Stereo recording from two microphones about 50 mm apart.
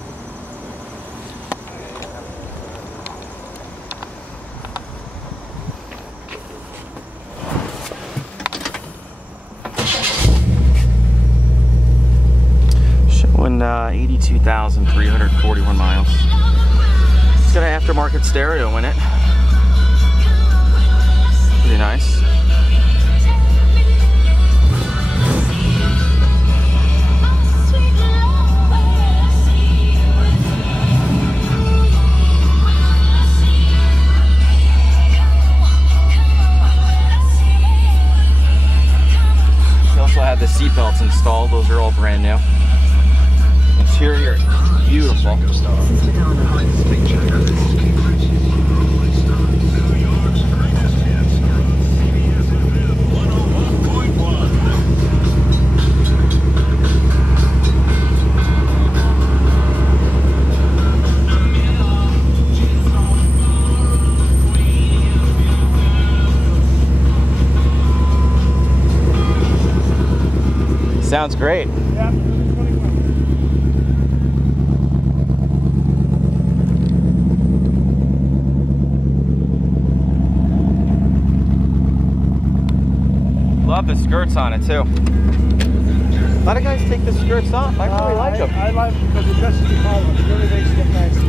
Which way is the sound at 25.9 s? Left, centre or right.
Centre.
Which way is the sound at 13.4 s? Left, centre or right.
Centre.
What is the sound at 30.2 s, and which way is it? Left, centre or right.
Music, centre.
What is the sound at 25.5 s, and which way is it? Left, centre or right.
Music, centre.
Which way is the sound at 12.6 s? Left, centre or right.
Centre.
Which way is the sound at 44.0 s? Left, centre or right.
Right.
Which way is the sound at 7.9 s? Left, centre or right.
Centre.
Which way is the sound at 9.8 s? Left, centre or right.
Right.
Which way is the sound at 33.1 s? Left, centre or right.
Centre.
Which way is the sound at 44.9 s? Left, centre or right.
Right.